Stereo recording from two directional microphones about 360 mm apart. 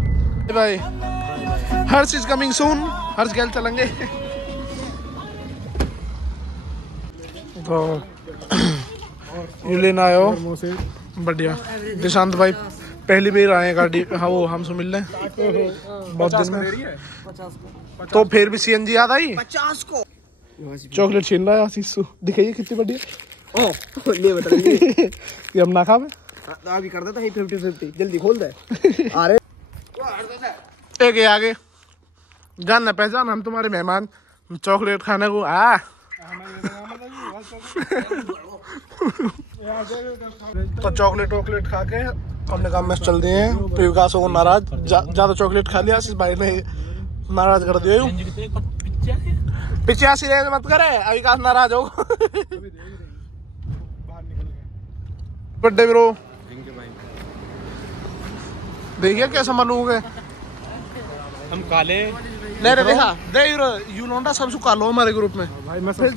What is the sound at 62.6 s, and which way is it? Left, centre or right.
Speech, centre.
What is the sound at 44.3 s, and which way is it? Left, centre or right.
A man's voice, centre.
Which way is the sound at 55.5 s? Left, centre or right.
Centre.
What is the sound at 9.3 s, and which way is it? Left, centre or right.
A man's voice, centre.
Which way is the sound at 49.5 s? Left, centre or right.
Centre.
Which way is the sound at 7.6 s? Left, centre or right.
Centre.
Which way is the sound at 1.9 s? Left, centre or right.
Centre.